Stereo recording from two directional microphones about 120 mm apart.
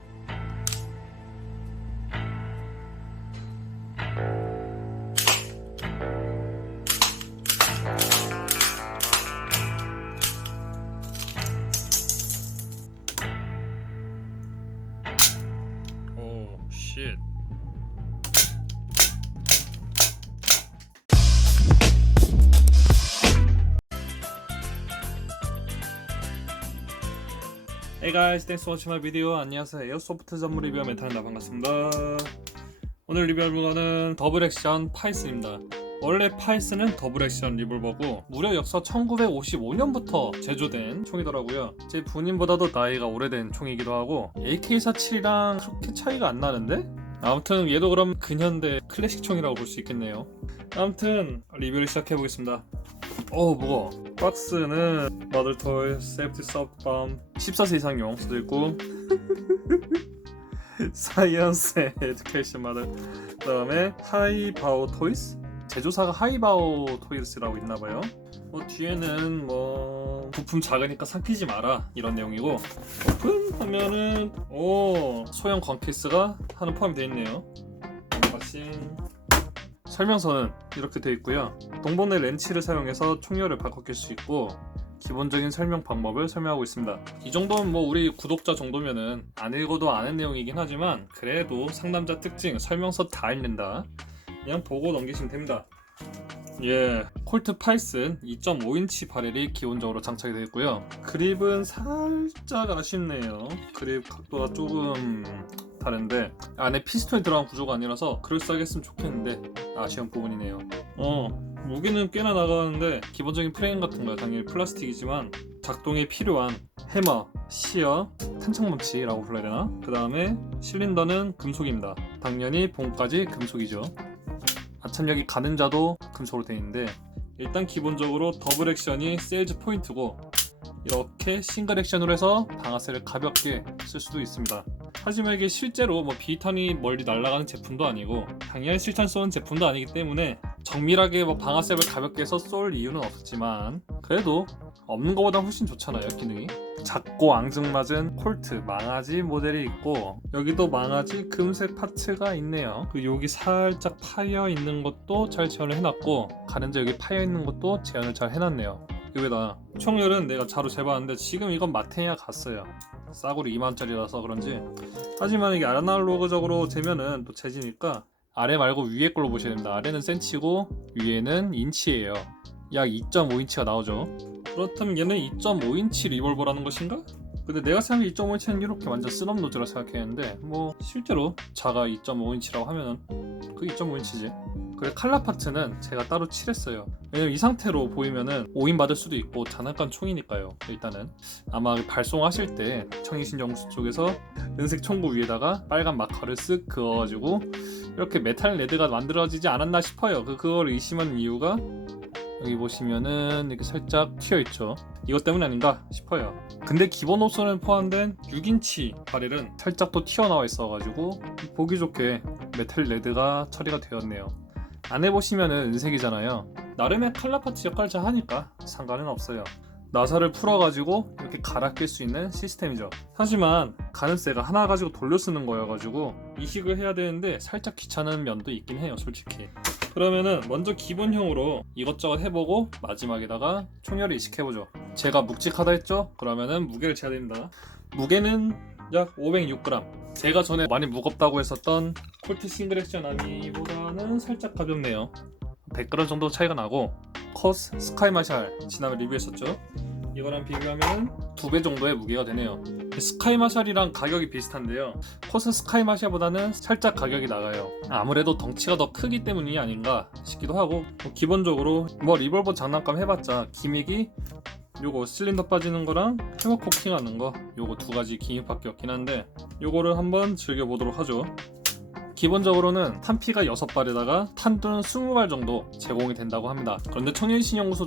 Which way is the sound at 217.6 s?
50° right (ahead or behind).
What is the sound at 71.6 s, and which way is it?
Music, 60° right (ahead or behind).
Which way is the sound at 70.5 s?
70° right (ahead or behind).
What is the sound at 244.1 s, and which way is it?
Speech, 70° right (ahead or behind).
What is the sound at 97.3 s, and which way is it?
Speech, 45° right (ahead or behind).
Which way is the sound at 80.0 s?
35° right (ahead or behind).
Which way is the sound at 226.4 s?
55° right (ahead or behind).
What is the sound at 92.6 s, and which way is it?
Speech, 50° right (ahead or behind).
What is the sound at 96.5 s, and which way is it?
Speech, 60° right (ahead or behind).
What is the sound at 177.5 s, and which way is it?
Speech, 45° right (ahead or behind).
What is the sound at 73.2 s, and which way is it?
Speech, 65° right (ahead or behind).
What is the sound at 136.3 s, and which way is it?
Speech, 60° right (ahead or behind).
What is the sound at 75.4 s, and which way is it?
Speech, 40° right (ahead or behind).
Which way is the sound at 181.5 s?
40° right (ahead or behind).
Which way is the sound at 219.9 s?
40° right (ahead or behind).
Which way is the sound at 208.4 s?
75° right (ahead or behind).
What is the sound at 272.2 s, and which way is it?
Speech, 40° right (ahead or behind).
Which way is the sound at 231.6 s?
70° right (ahead or behind).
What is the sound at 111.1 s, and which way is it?
Speech, 55° right (ahead or behind).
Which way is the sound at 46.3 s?
30° right (ahead or behind).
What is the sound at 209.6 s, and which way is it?
Speech, 30° right (ahead or behind).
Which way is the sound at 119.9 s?
55° right (ahead or behind).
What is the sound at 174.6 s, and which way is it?
Speech, 50° right (ahead or behind).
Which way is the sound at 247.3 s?
20° right (ahead or behind).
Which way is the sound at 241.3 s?
30° right (ahead or behind).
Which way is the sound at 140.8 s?
50° right (ahead or behind).